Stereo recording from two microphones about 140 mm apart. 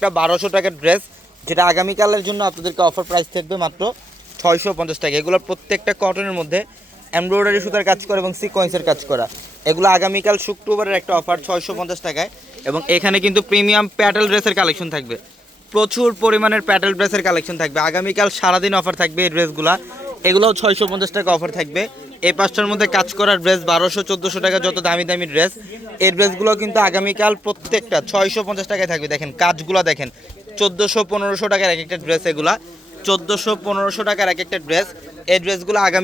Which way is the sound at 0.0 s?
5° right (ahead or behind).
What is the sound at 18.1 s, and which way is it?
Speech, centre (ahead or behind).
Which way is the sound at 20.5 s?
50° right (ahead or behind).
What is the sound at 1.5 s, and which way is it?
Speech, 20° right (ahead or behind).